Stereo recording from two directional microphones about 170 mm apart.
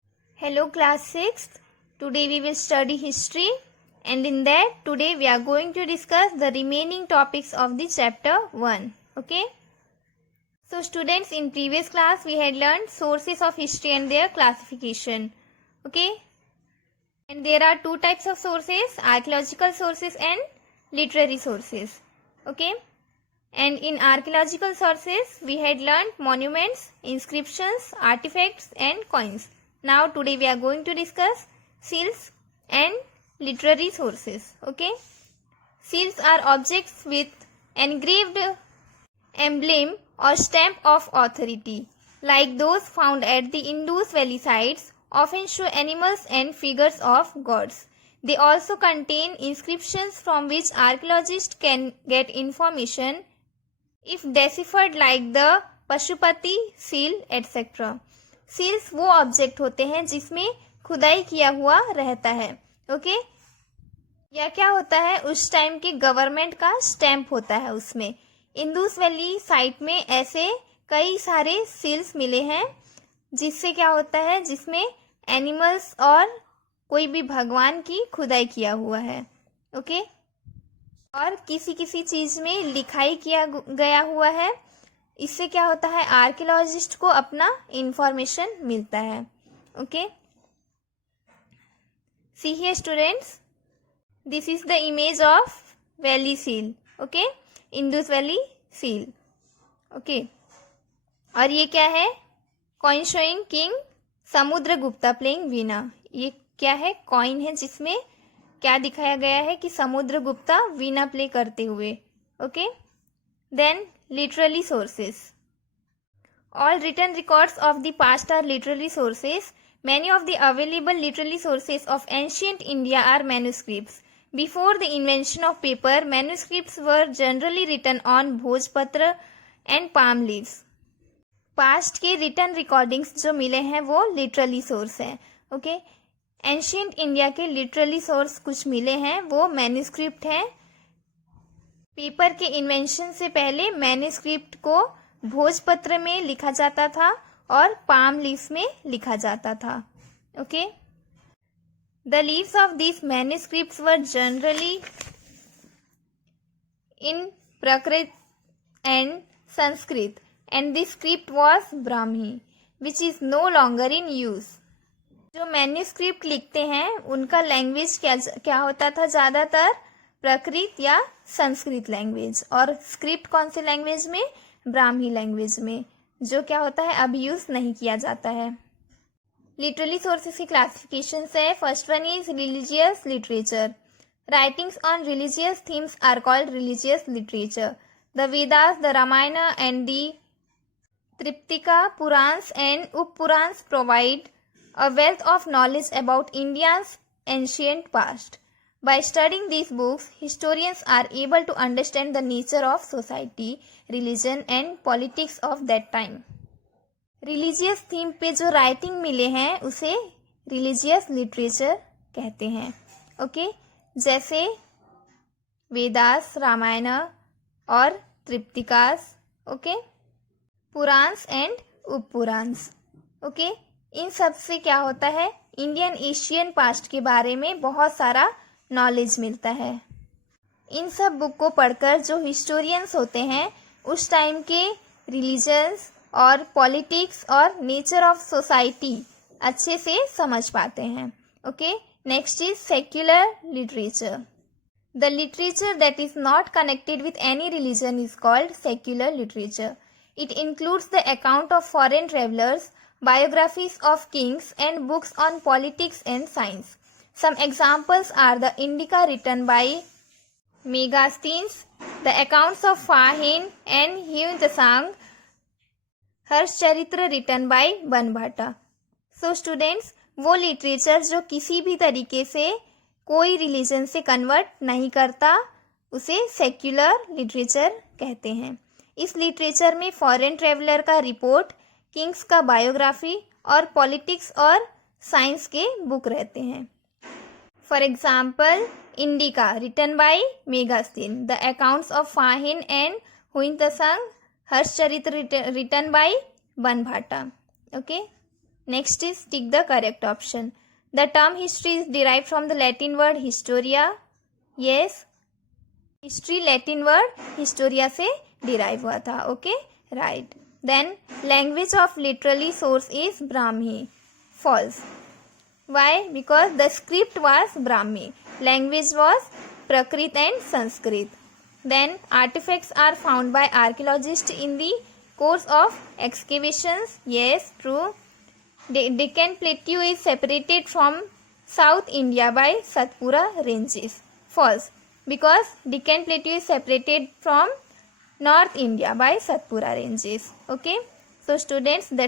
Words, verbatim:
Hello class sixth. Today we will study history, and in that today we are going to discuss the remaining topics of the chapter one. Okay. So students, in previous class we had learned sources of history and their classification. Okay. And there are two types of sources, archaeological sources and literary sources. Okay. And in archaeological sources we had learned monuments, inscriptions, artifacts and coins. Now today we are going to discuss seals and literary sources. Okay. Seals are objects with engraved emblem or stamp of authority, like those found at the Indus Valley sites, often show animals and figures of gods. They also contain inscriptions from which archaeologists can get information if deciphered, like the Pashupati seal et cetera. Seals वो object होते हैं जिसमें खुदाई किया हुआ रहता है. Okay. या क्या होता है, उस टाइम के गवर्नमेंट का स्टैंप होता है उसमें. इंदुस वैली साइट में ऐसे कई सारे सील्स मिले हैं जिससे क्या होता है, जिसमें एनिमल्स और कोई भी भगवान की खुदाई किया हुआ है. ओके. और किसी किसी चीज में लिखाई किया गया हुआ है. इससे क्या होता है, आर्कियोलॉजिस्ट को अपना इंफॉर्मेशन मिलता है. Okay. See here students, this is the image of valley seal. Okay. Indus valley seal. Okay. और ये क्या है, coin showing king Samudragupta playing वीणा. ये क्या है, कॉइन है जिसमें क्या दिखाया गया है कि समुद्रगुप्ता वीणा प्ले करते हुए. Okay. Then literary sources. All written records of the past are literary sources. Many of the available literary sources of ancient India are manuscripts. Before the invention of paper, manuscripts were generally written on bhojpatra and palm leaves. Past के written recordings जो मिले हैं वो literary source हैं. Okay. Ancient India के literary source कुछ मिले हैं वो manuscript हैं. पेपर के इन्वेंशन से पहले मैन्युस्क्रिप्ट को भोजपत्र में लिखा जाता था और पाम लीव्स में लिखा जाता था. Okay. The leaves of this manuscripts were generally in Prakrit and Sanskrit, and this script was Brahmi which is no longer in use. जो मैन्युस्क्रिप्ट लिखते हैं उनका लैंग्वेज क्या क्या होता था, ज्यादातर प्राकृत या संस्कृत लैंग्वेज, और स्क्रिप्ट कौन से लैंग्वेज में, ब्राह्मी लैंग्वेज में, जो क्या होता है अब यूज नहीं किया जाता है. लिटरेरी सोर्सेस की क्लासिफिकेशन है. First one is religious literature. Writings on religious themes are called religious literature. The Vedas, the Ramayan and the Triptika, Purans and Up-Purans provide a wealth of knowledge about India's ancient past. By studying these books, historians are able to understand the nature of society, religion and politics of that time. Religious theme पे जो writing मिले हैं उसे religious literature कहते हैं. Okay okay? जैसे वेदास, रामायण और त्रिपिटकास, okay Puranas and उपपुराण्स. Okay in सब से क्या होता है, इंडियन एशियन पास्ट के बारे में बहुत सारा नॉलेज मिलता है. इन सब बुक को पढ़कर जो हिस्टोरियंस होते हैं उस टाइम के रिलीजन्स और पॉलिटिक्स और नेचर ऑफ सोसाइटी अच्छे से समझ पाते हैं. Okay next is secular literature. The literature that is not connected with any religion is called secular literature. It includes the account of foreign travelers, biographies of kings and books on politics and science. Some examples are the Indica written by Megasthenes, the accounts of Fahin and Huinsang, Harshacharita written by बनभाटा. So students, वो literature जो किसी भी तरीके से कोई religion से convert नहीं करता उसे सेक्युलर लिटरेचर कहते हैं. इस लिटरेचर में फॉरेन ट्रेवलर का रिपोर्ट, किंग्स का बायोग्राफी और पॉलिटिक्स और साइंस के बुक रहते हैं. For example indica written by मेगास्थीन, the accounts of फाहिन and हुइंतसंग, Harshacharita written by बनभाटा. Okay next is tick the correct option. The term history is derived from the Latin word Historia. Yes, history Latin word Historia से derive हुआ था. Okay right. Then language of literally source is Brahmi. False. Y? Because the script was Brahmi. Language was Prakrit and Sanskrit. Then artefacts are found by archaeologist in the course of excavations. Yes true. Deccan Plateau is separated from South India by Satpura ranges. False, because Deccan Plateau is separated from North India by Satpura ranges. Okay, so students, that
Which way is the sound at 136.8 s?
35° left (ahead or behind).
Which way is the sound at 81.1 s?
30° left (ahead or behind).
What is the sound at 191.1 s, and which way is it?
Speech, 30° left (ahead or behind).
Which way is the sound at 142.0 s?
35° left (ahead or behind).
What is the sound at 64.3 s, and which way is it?
A woman's voice, 30° left (ahead or behind).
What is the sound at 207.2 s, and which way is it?
A woman's voice, 30° left (ahead or behind).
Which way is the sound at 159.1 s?
25° left (ahead or behind).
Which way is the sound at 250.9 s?
30° left (ahead or behind).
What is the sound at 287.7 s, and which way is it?
A woman's voice, 30° left (ahead or behind).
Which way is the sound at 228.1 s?
30° left (ahead or behind).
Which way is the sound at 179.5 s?
30° left (ahead or behind).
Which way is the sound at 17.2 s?
30° left (ahead or behind).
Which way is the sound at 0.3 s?
35° left (ahead or behind).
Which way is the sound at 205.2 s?
25° left (ahead or behind).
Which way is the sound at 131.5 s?
35° left (ahead or behind).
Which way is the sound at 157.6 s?
30° left (ahead or behind).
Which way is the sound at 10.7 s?
35° left (ahead or behind).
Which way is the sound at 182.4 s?
30° left (ahead or behind).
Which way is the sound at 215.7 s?
25° left (ahead or behind).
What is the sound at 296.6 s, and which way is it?
A woman's voice, 30° left (ahead or behind).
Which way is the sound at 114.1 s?
35° left (ahead or behind).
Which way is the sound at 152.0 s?
40° left (ahead or behind).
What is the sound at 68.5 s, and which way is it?
A woman's voice, 35° left (ahead or behind).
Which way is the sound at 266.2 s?
30° left (ahead or behind).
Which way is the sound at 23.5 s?
35° left (ahead or behind).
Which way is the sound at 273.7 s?
30° left (ahead or behind).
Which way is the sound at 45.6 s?
35° left (ahead or behind).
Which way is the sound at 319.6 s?
30° left (ahead or behind).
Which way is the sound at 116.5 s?
35° left (ahead or behind).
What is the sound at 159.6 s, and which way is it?
A woman's voice, 25° left (ahead or behind).